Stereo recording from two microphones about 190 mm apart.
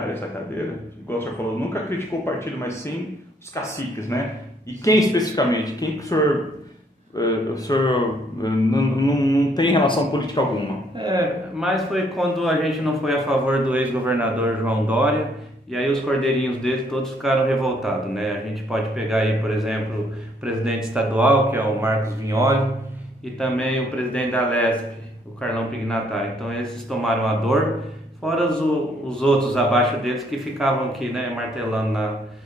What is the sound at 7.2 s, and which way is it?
Speech, 20° left (ahead or behind).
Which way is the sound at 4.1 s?
15° left (ahead or behind).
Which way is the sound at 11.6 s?
Centre (ahead or behind).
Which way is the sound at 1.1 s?
10° left (ahead or behind).